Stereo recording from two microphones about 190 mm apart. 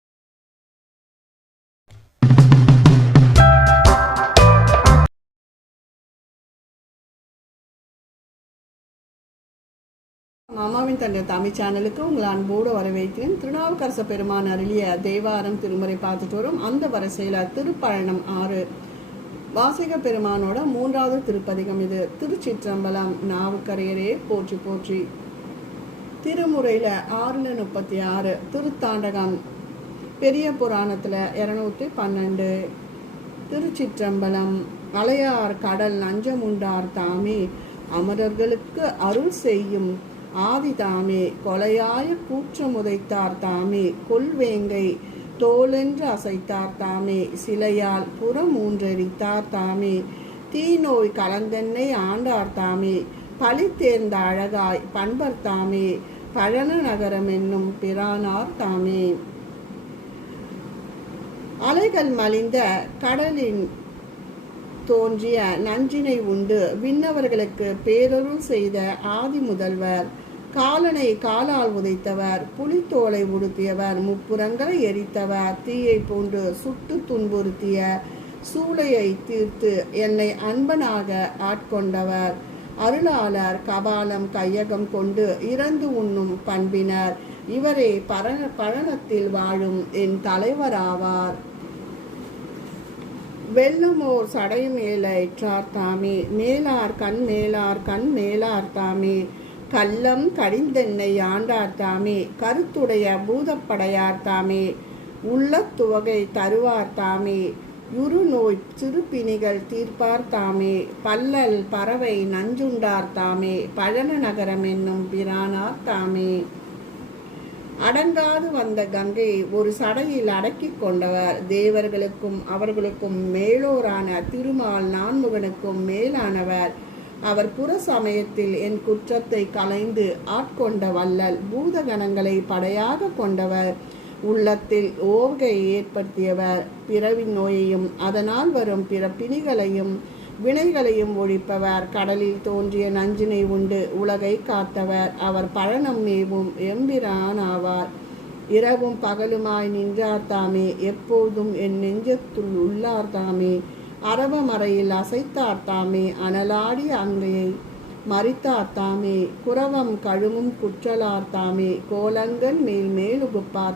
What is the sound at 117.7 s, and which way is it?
A woman's voice, 40° right (ahead or behind).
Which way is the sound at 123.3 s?
40° right (ahead or behind).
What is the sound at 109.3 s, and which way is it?
A woman's voice, 40° right (ahead or behind).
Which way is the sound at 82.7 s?
40° right (ahead or behind).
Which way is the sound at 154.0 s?
35° right (ahead or behind).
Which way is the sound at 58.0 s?
35° right (ahead or behind).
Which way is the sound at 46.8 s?
40° right (ahead or behind).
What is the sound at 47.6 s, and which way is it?
A woman's voice, 40° right (ahead or behind).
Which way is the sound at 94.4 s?
40° right (ahead or behind).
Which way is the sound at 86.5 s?
40° right (ahead or behind).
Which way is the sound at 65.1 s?
35° right (ahead or behind).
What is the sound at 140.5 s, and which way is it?
A woman's voice, 35° right (ahead or behind).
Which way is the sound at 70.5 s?
35° right (ahead or behind).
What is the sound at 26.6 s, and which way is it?
A woman's voice, 35° right (ahead or behind).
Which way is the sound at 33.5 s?
40° right (ahead or behind).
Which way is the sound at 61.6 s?
40° right (ahead or behind).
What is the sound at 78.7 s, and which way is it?
A woman's voice, 35° right (ahead or behind).